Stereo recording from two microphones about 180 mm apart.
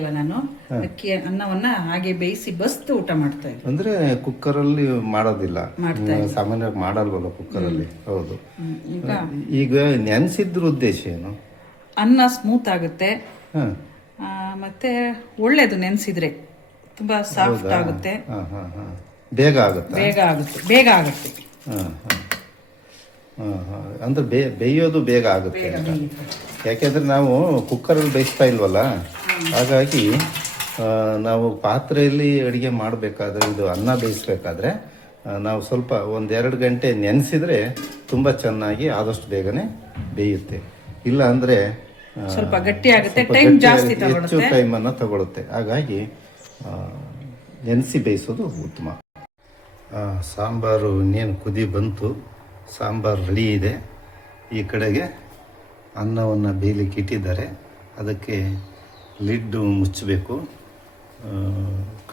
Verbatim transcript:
ನಾನು ಅಕ್ಕಿ ಅನ್ನವನ್ನ ಹಾಗೆ ಬೇಯಿಸಿ ಬಸ್ತು ಊಟ ಮಾಡ್ತಾ ಇದ್ದೆ. ಅಂದ್ರೆ ಕುಕ್ಕರ್ ಅಲ್ಲಿ ಮಾಡೋದಿಲ್ಲ, ಸಾಮಾನ್ಯವಾಗಿ ಮಾಡಲ್ವಲ್ಲ ಕುಕ್ಕರ್ ಅಲ್ಲಿ. ಹೌದು. ಈಗ ನೆನ್ಸಿದ್ರ ಉದ್ದೇಶ ಏನು? ಅನ್ನ ಸ್ಮೂತ್ ಆಗುತ್ತೆ, ಮತ್ತೆ ಒಳ್ಳೇದು ನೆನ್ಸಿದ್ರೆ ತುಂಬಾ ಸಾಫ್ಟ್ ಆಗುತ್ತೆ, ಬೇಗ ಆಗುತ್ತೆ ಬೇಗ ಆಗುತ್ತೆ ಬೇಗ ಆಗುತ್ತೆ ಅಂದ್ರೆ ಬೇ ಬೇಯೋದು ಬೇಗ ಆಗುತ್ತೆ. ಯಾಕೆಂದ್ರೆ ನಾವು ಕುಕ್ಕರಲ್ಲಿ ಬೇಯಿಸ್ತಾ ಇಲ್ವಲ್ಲ, ಹಾಗಾಗಿ ನಾವು ಪಾತ್ರೆಯಲ್ಲಿ ಅಡುಗೆ ಮಾಡಬೇಕಾದ್ರೆ, ಇದು ಅನ್ನ ಬೇಯಿಸ್ಬೇಕಾದ್ರೆ ನಾವು ಸ್ವಲ್ಪ ಒಂದೆರಡು ಗಂಟೆ ನೆನೆಸಿದ್ರೆ ತುಂಬ ಚೆನ್ನಾಗಿ ಆದಷ್ಟು ಬೇಗನೆ ಬೇಯುತ್ತೆ. ಇಲ್ಲ ಅಂದರೆ ಸ್ವಲ್ಪ ಗಟ್ಟಿ ಆಗುತ್ತೆ, ಟೈಮ್ ಜಾಸ್ತಿ ಹೆಚ್ಚು ಟೈಮನ್ನು ತಗೊಳುತ್ತೆ. ಹಾಗಾಗಿ ನೆನೆಸಿ ಬೇಯಿಸೋದು ಉತ್ತಮ. ಸಾಂಬಾರು ಇನ್ನೇನು ಕುದಿ ಬಂತು, ಸಾಂಬಾರು ರೆಡಿ ಇದೆ. ಈ ಕಡೆಗೆ ಅನ್ನವನ್ನು ಬೇಯಲಿಕ್ಕೆ ಇಟ್ಟಿದ್ದಾರೆ, ಅದಕ್ಕೆ ಲಿಡ್ಡು ಮುಚ್ಚಬೇಕು.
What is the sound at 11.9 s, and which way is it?
A woman's voice, 60° left (ahead or behind).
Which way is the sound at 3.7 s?
10° right (ahead or behind).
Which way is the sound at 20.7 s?
55° left (ahead or behind).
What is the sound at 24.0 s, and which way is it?
Speech, 10° right (ahead or behind).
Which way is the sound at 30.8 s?
10° right (ahead or behind).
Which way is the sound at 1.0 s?
55° left (ahead or behind).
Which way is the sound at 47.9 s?
10° right (ahead or behind).